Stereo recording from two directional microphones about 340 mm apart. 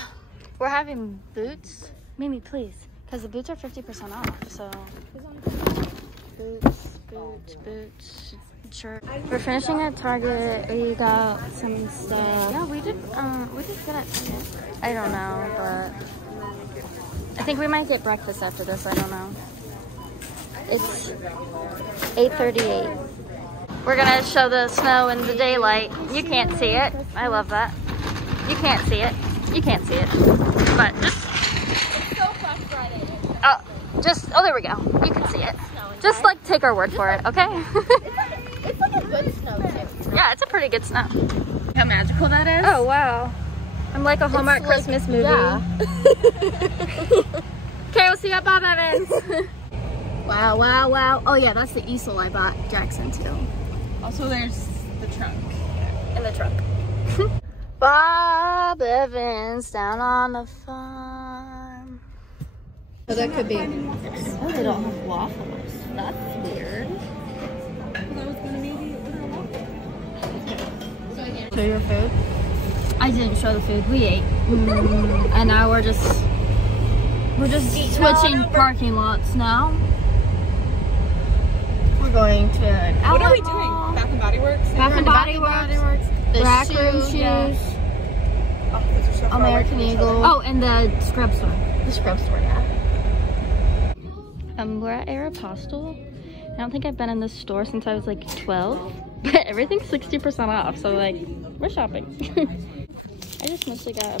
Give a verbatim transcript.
We're having boots. Mimi, please. Because the boots are fifty percent off, so. Boots, boots, boots, shirt. We're finishing at Target. We got some stuff. Yeah, we did, um, we did good at Target. I don't know, but I think we might get breakfast after this. I don't know. It's eight thirty-eight. We're gonna show the snow in the daylight. You can't see it. I love that. You can't see it. You can't see it. But just... It's so Black Friday. Oh, just... Oh, there we go. You can see it. Just, like, take our word for it, okay? It's like a good snow, too. Yeah, it's a pretty good snow. How magical that is. Oh, wow. I'm like a Hallmark like, Christmas movie. Yeah. Okay, we'll see you at Bob Evans. Wow, wow, wow. Oh, yeah, that's the easel I bought Jackson, too. Also, there's the trunk. In the trunk. Bob Evans down on the farm. Oh, that could be. Oh, they don't have waffles. That's weird. That was gonna maybe order waffles. So again, show your food. I didn't show the food. We ate, mm, and now we're just we're just Eating switching parking lots now. We're going to an What are we doing? Bath and Body Works. Bath and Body Works. The Rack shoe, Room shoes. Yeah. Oh, so American Eagle. Oh, and the scrub store. The scrub store, yeah. Um, we're at Aeropostale. I don't think I've been in this store since I was like twelve, but everything's sixty percent off, so like, we're shopping. I just mostly got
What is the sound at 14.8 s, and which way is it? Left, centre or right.
A woman's voice, centre.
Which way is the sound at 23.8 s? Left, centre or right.
Centre.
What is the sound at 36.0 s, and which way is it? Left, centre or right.
Speech, centre.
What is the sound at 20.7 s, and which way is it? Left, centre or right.
A woman's voice, centre.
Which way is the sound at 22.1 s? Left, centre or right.
Centre.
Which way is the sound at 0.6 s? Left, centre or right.
Centre.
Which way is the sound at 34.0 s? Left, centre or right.
Centre.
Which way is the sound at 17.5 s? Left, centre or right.
Centre.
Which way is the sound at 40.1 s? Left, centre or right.
Centre.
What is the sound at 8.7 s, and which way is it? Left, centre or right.
A woman's voice, centre.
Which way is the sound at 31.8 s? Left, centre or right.
Left.